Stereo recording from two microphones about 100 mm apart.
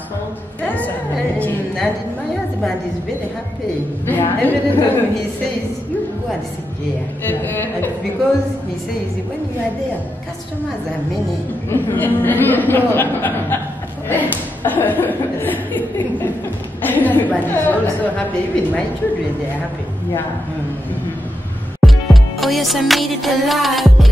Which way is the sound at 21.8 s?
Centre (ahead or behind).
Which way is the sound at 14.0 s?
20° left (ahead or behind).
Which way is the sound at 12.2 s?
20° left (ahead or behind).